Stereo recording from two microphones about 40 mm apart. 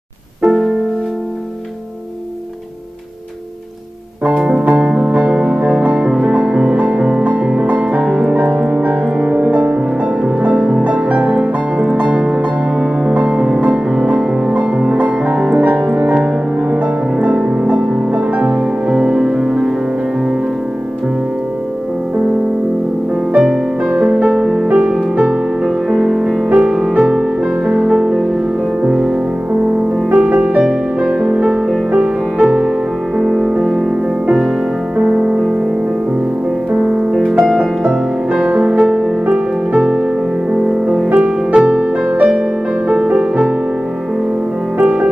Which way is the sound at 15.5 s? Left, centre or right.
Right.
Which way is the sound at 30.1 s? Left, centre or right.
Right.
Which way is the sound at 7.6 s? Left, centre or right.
Right.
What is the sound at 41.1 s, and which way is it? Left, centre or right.
Music, right.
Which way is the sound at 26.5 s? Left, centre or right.
Right.